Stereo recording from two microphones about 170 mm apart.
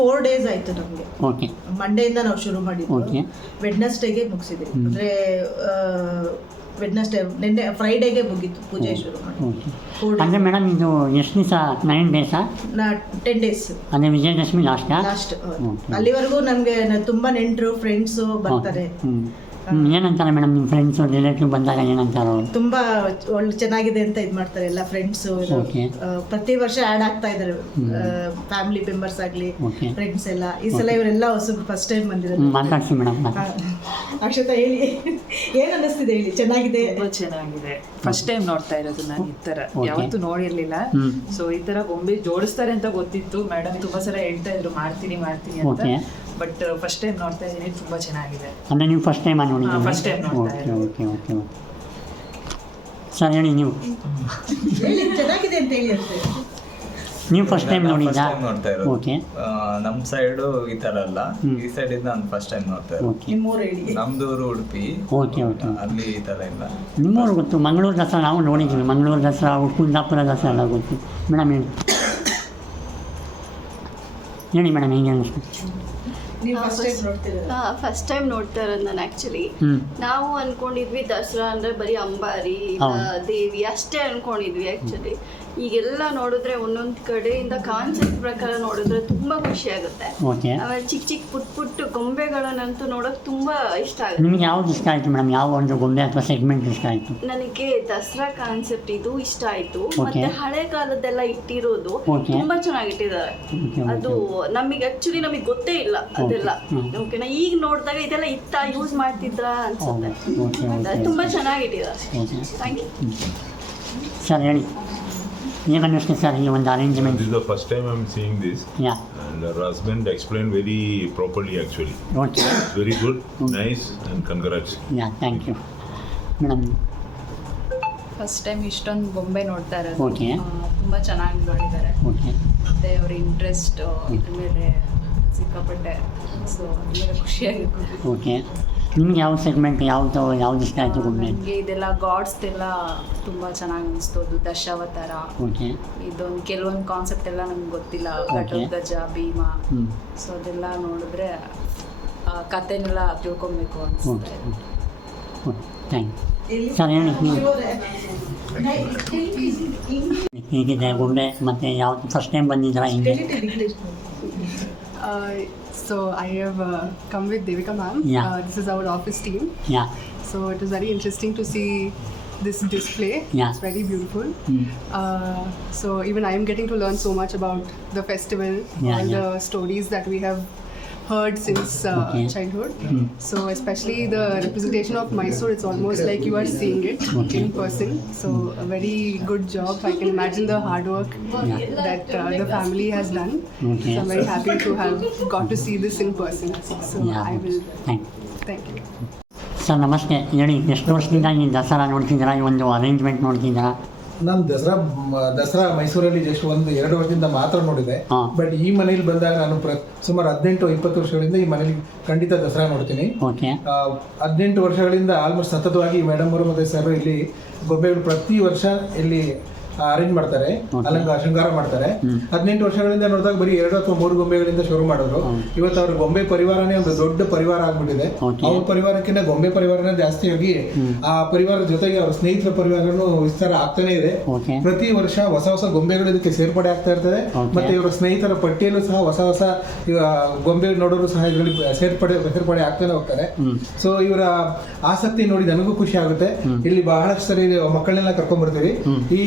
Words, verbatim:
Four days ಆಯ್ತು ನಮಗೆ. Okay. ಮಂಡೆಯಿಂದ ನಾವು ಶುರು ಮಾಡಿದ್ವಿ. ಓಕೆ. ವೆಡ್ನೆಸ್ಡೇಗೆ ಮುಗಿಸಿದ್ವಿ. ಅಂದ್ರೆ ವೆಡ್ನೆಸ್ಡೇ ನಿನ್ನೆ ಫ್ರೈಡೇಗೆ ಮುಗಿತ್ತು ಪೂಜೆ ಶುರು ಮಾಡಿ. ಅಂದ್ರೆ ಮೇಡಮ್ ಇದು ಎಷ್ಟು ದಿವಸ? ನೈನ್ ಡೇಸಾ? Ten days. ಅಂದ್ರೆ ವಿಜಯದಶಮಿ ಲಾಸ್ಟ್ ಲಾಸ್ಟ್ ಅಲ್ಲಿವರೆಗೂ ನಮಗೆ ತುಂಬಾ ನೆಂಟರು ಫ್ರೆಂಡ್ಸು ಬರ್ತಾರೆ. ಏನಂತಾರೆ ಮೇಡಮ್ ನಿಮ್ಮ ಫ್ರೆಂಡ್ಸು ರಿಲೇಟಿವ್ ಬಂದಾಗ ಏನಂತಾರೆ? ತುಂಬ ಒಳ್ಳೆ ಚೆನ್ನಾಗಿದೆ ಅಂತ ಇದು ಮಾಡ್ತಾರೆ ಎಲ್ಲ ಫ್ರೆಂಡ್ಸು. ಪ್ರತಿ ವರ್ಷ ಆ್ಯಡ್ ಆಗ್ತಾ ಇದ್ದಾರೆ ಫ್ಯಾಮಿಲಿ ಮೆಂಬರ್ಸ್ ಆಗಲಿ ಫ್ರೆಂಡ್ಸ್ ಎಲ್ಲ. ಈ ಸಲ ಇವರೆಲ್ಲ ಹೊಸ ಫಸ್ಟ್ ಟೈಮ್ ಬಂದಿರೋದು. ಮಾತಾಡ್ಸಿ ಮೇಡಮ್. ಅಕ್ಷತಾ ಹೇಳಿ, ಏನು ಅನ್ನಿಸ್ತಿದೆ ಹೇಳಿ? ಚೆನ್ನಾಗಿದೆ, ಚೆನ್ನಾಗಿದೆ. ಫಸ್ಟ್ ಟೈಮ್ ನೋಡ್ತಾ ಇರೋದು ನಾನು ಈ ಥರ, ಯಾವತ್ತೂ ನೋಡಿರಲಿಲ್ಲ. ಸೊ ಈ ಥರ ಬೊಂಬೆ ಜೋಡಿಸ್ತಾರೆ ಅಂತ ಗೊತ್ತಿತ್ತು, ಮೇಡಮ್ ತುಂಬ ಸಲ ಹೇಳ್ತಾ ಇದ್ರು ಮಾಡ್ತೀನಿ ಮಾಡ್ತೀನಿ ಅಂತ. ಬಟ್ ಫಸ್ಟ್ ಟೈಮ್ ನೋಡ್ತಾ ಇದ್ದೀನಿ, ತುಂಬ ಚೆನ್ನಾಗಿದೆ. ಅಂದರೆ ನೀವು ಫಸ್ಟ್ ಟೈಮ್ ನೋಡಿ? ಫಸ್ಟ್ ಟೈಮ್ ನೋಡ್ತಾ ಇದ್ದೀನಿ. ಓಕೆ ಓಕೆ ಓಕೆ ಸರ್ ಹೇಳಿ ನೀವು. ಚೆನ್ನಾಗಿದೆ ಅಂತ ಹೇಳಿ ಅಷ್ಟೇ. ನೀವು ಫಸ್ಟ್ ಟೈಮ್ ನೋಡಿದ್ದಾ? ನೋಡ್ತಾ ಇರೋದು. ಓಕೆ. ನಮ್ಮ ಸೈಡು ಈ ಥರ ಅಲ್ಲ, ಈ ಸೈಡಿಂದ ನಾನು ಫಸ್ಟ್ ಟೈಮ್ ನೋಡ್ತಾ ಇರೋದು. ನಿಮ್ಮೂರು ಹೇಳಿ? ನಮ್ಮದೂರು ಉಡುಪಿ. Okay okay. ಅಲ್ಲಿ ಈ ಥರ ಇಲ್ಲ. ನಿಮ್ಮೂರು ಗೊತ್ತು, ಮಂಗಳೂರು ದಸರಾ ನಾವು ನೋಡಿದ್ದೀವಿ. ಮಂಗಳೂರು ದಸರಾ, ಕುಂದಾಪುರ ದಸರಾ ಎಲ್ಲ ಗೊತ್ತು. ಮೇಡಮ್ ಹೇಳಿ ಹೇಳಿ ಮೇಡಮ್ ಹೇಗೆ ಅನ್ನಿಸ್ತು? ಫಸ್ಟ್ ಟೈಮ್ ನೋಡ್ತಾ ಇರೋದು ನಾನು. ಆ್ಯಕ್ಚುಲಿ ನಾವು ಅನ್ಕೊಂಡಿದ್ವಿ ದಸರಾ ಅಂದರೆ ಬರೀ ಅಂಬಾರಿ ದೇವಿ ಅಷ್ಟೇ ಅನ್ಕೊಂಡಿದ್ವಿ. ಆ್ಯಕ್ಚುಲಿ ಈಗೆಲ್ಲ ನೋಡಿದ್ರೆ ಒಂದೊಂದು ಕಡೆಯಿಂದ ಕಾನ್ಸೆಪ್ಟ್ ಪ್ರಕಾರ ನೋಡಿದ್ರೆ ತುಂಬ ಖುಷಿ ಆಗುತ್ತೆ. ಆಮೇಲೆ ಚಿಕ್ಕ ಚಿಕ್ಕ ಪುಟ್ ಪುಟ್ಟು ಗೊಂಬೆಗಳನ್ನಂತೂ ನೋಡೋಕೆ ತುಂಬ ಇಷ್ಟ ಆಗುತ್ತೆ. ನಿಮಗೆ ಯಾವ್ದು ಇಷ್ಟ ಆಯಿತು ಮೇಡಮ್? ಯಾವ ಒಂದು ಗೊಂಬೆ ಅಥವಾ ಸೆಗ್ಮೆಂಟ್ ಇಷ್ಟ ಆಯಿತು? ನನಗೆ ದಸರಾ ಕಾನ್ಸೆಪ್ಟ್ ಇದು ಇಷ್ಟ ಆಯಿತು. ಮತ್ತೆ ಹಳೆ ಕಾಲದ್ದೆಲ್ಲ ಇಟ್ಟಿರೋದು ತುಂಬ ಚೆನ್ನಾಗಿಟ್ಟಿದ್ದಾರೆ. ಅದು ನಮಗೆ ಆ್ಯಕ್ಚುಲಿ ನಮಗೆ ಗೊತ್ತೇ ಇಲ್ಲ ಅದೆಲ್ಲ. ಓಕೆನಾ? ಈಗ ನೋಡಿದಾಗ ಇದೆಲ್ಲ ಇತ್ತ ಯೂಸ್ ಮಾಡ್ತಿದ್ರ ಅನ್ಸುತ್ತೆ. ತುಂಬ ಚೆನ್ನಾಗಿಟ್ಟಿದ್ದಾರೆ. Thank you sir. ಹೇಳಿ ಏನು ಅನ್ನಿಸ್ತು ಸರ್ ಈ ಒಂದು arrangement? This is the first time I'm seeing this. Yeah. And her husband explained very properly actually. Okay. It's very good, okay. Nice and congrats. Yeah, thank you. Madam. First time ಇಷ್ಟೊಂದು ಬೊಂಬೆ ನೋಡ್ತಾ ಇರೋದು. Okay. ತುಂಬ ಚೆನ್ನಾಗಿ ಮಾಡಿದ್ದಾರೆ. Okay. ಮತ್ತು ಅವ್ರ interest ಇದ್ರ ಮೇಲೆ ಸಿಕ್ಕಾಪಟ್ಟೆ. ಸೊ ತುಂಬ ಖುಷಿಯಾಗಿತ್ತು. ಓಕೆ. ನಿಮ್ಗೆ ಯಾವ ಸೆಗ್ಮೆಂಟ್ ಯಾವ್ದು ಯಾವ್ದು ಇಷ್ಟ ಆಯಿತು? ನನಗೆ ಇದೆಲ್ಲ ಗಾಡ್ಸ್ದೆಲ್ಲ ತುಂಬ ಚೆನ್ನಾಗಿ ಅನಿಸ್ತು. ಅದು ದಶಾವತಾರ. ಓಕೆ. ಇದೊಂದು ಕೆಲವೊಂದು ಕಾನ್ಸೆಪ್ಟ್ ಎಲ್ಲ ನಮ್ಗೆ ಗೊತ್ತಿಲ್ಲ. ಘಟೋತ್ಕಚ, ಭೀಮ. ಸೊ ಅದೆಲ್ಲ ನೋಡಿದ್ರೆ ಕಥೆನೆಲ್ಲ ತಿಳ್ಕೊಬೇಕು ಅನಿಸುತ್ತೆ. Thank you sir. ಹೇಳಿ ಹೇಗಿದೆ ಗೊಂಬೆ? ಮತ್ತು ಯಾವ್ದು ಫಸ್ಟ್ ಟೈಮ್ ಬಂದಿದ್ದೀರಾ ಹಿಂಗೆ? Uh, so I have uh, come with Devika ma'am. Yeah. Uh, this is our office team. Yeah. So it was very interesting to see this display. Yeah. It's very beautiful. Mm. Uh, so even I am getting to learn so much about the festival, yeah, all yeah. the stories that we have heard since uh, okay. childhood. Mm. So especially the representation of Mysore, it's almost like you are seeing it okay. in person. So a very good job. I can imagine the hard work yeah. that uh, the family has done. Okay. So I'm very happy to have got to see this in person. So yeah. I will thank you. Thank you. Sir ನಮಸ್ತೆ. ಹೇಳಿ, ಎಷ್ಟು ವರ್ಷದಿಂದ ಈ ದಸರಾ ನೋಡ್ತಿದ್ದೀರಾ? ಈ ಒಂದು arrangement ನೋಡ್ತಿದ್ದೀರಾ? ನಾನು ದಸರಾ ದಸರಾ ಮೈಸೂರಲ್ಲಿ ಜಸ್ಟ್ ಒಂದು ಎರಡು ವರ್ಷದಿಂದ ಮಾತ್ರ ನೋಡಿದೆ. ಬಟ್ ಈ ಮನೇಲಿ ಬಂದಾಗ ನಾನು ಸುಮಾರು ಹದಿನೆಂಟು ಇಪ್ಪತ್ತು ವರ್ಷಗಳಿಂದ ಈ ಮನೇಲಿ ಖಂಡಿತ ದಸರಾ ನೋಡ್ತೀನಿ. ಹದಿನೆಂಟು ವರ್ಷಗಳಿಂದ ಆಲ್ಮೋಸ್ಟ್ ಸತತವಾಗಿ ಮೇಡಮ್ ಅವರು ಮತ್ತೆ ಸರ್ ಇಲ್ಲಿ ಗೊಂಬೆಗಳು ಪ್ರತಿ ವರ್ಷ ಇಲ್ಲಿ ಅರೇಂಜ್ ಮಾಡ್ತಾರೆ, ಅಲಂಕಾರ ಶೃಂಗಾರ ಮಾಡ್ತಾರೆ. ಹದಿನೆಂಟು ವರ್ಷಗಳಿಂದ ನೋಡಿದಾಗ ಬರೀ ಎರಡು ಅಥವಾ ಮೂರು ಗೊಂಬೆಗಳಿಂದ ಶುರು ಮಾಡಿದ್ರು. ಇವತ್ತು ಅವ್ರ ಗೊಂಬೆ ಪರಿವಾರನೇ ಒಂದು ದೊಡ್ಡ ಪರಿವಾರ ಆಗ್ಬಿಟ್ಟಿದೆ. ಅವ್ರ ಪರಿವಾರಕ್ಕಿಂತ ಗೊಂಬೆ ಪರಿವಾರನೇ ಜಾಸ್ತಿ ಆಗಿ ಆ ಪರಿವಾರದ ಜೊತೆಗೆ ಅವ್ರ ಸ್ನೇಹಿತರ ಪರಿವಾರನು ವಿಸ್ತಾರ ಆಗ್ತಾನೆ ಇದೆ. ಪ್ರತಿ ವರ್ಷ ಹೊಸ ಹೊಸ ಗೊಂಬೆಗಳು ಇದಕ್ಕೆ ಸೇರ್ಪಡೆ ಆಗ್ತಾ ಇರ್ತದೆ. ಮತ್ತೆ ಇವರ ಸ್ನೇಹಿತರ ಪಟ್ಟಿಯಲ್ಲೂ ಸಹ ಹೊಸ ಹೊಸ ಗೊಂಬೆ ನೋಡೋರು ಸಹ ಇದರಲ್ಲಿ ಸೇರ್ಪಡೆ ಸೇರ್ಪಡೆ ಆಗ್ತಾನೆ ಹೋಗ್ತಾರೆ. ಸೊ ಇವರ ಆಸಕ್ತಿ ನೋಡಿ ನನಗೂ ಖುಷಿ ಆಗುತ್ತೆ. ಇಲ್ಲಿ ಬಹಳಷ್ಟು ಸರಿ ಮಕ್ಕಳನ್ನೆಲ್ಲ ಕರ್ಕೊಂಡ್ ಬರ್ತೀವಿ. ಈ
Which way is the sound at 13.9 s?
10° right (ahead or behind).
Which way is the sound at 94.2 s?
10° left (ahead or behind).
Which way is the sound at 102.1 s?
10° left (ahead or behind).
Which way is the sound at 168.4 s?
10° left (ahead or behind).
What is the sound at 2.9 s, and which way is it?
Speech, 10° right (ahead or behind).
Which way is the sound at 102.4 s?
5° right (ahead or behind).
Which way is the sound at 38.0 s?
5° left (ahead or behind).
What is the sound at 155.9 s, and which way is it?
Speech, 10° right (ahead or behind).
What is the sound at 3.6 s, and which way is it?
Speech, 5° left (ahead or behind).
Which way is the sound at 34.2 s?
40° right (ahead or behind).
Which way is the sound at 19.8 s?
5° right (ahead or behind).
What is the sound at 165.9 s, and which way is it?
Speech, 5° left (ahead or behind).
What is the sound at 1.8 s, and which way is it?
Speech, 5° left (ahead or behind).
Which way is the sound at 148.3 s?
Centre (ahead or behind).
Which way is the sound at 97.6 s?
5° right (ahead or behind).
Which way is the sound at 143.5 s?
5° right (ahead or behind).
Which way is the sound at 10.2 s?
15° right (ahead or behind).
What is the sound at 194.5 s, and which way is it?
Speech, 70° left (ahead or behind).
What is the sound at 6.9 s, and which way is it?
Speech, 5° left (ahead or behind).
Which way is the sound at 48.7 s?
5° left (ahead or behind).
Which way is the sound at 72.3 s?
70° right (ahead or behind).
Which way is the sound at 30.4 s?
Centre (ahead or behind).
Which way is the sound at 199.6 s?
Centre (ahead or behind).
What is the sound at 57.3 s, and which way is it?
Speech, centre (ahead or behind).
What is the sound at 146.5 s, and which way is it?
Speech, centre (ahead or behind).